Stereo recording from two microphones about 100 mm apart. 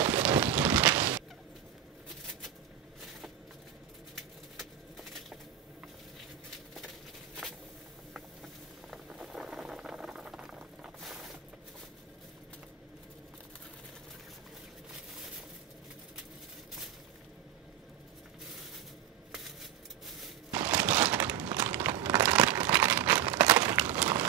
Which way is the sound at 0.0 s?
15° right (ahead or behind).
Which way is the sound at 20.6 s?
15° right (ahead or behind).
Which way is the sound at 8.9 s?
5° right (ahead or behind).